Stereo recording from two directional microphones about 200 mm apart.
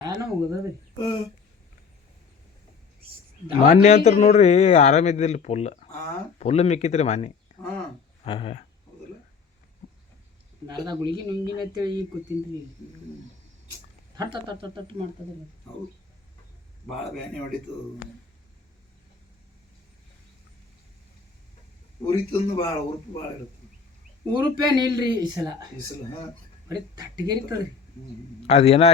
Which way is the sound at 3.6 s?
35° left (ahead or behind).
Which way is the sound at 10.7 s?
20° right (ahead or behind).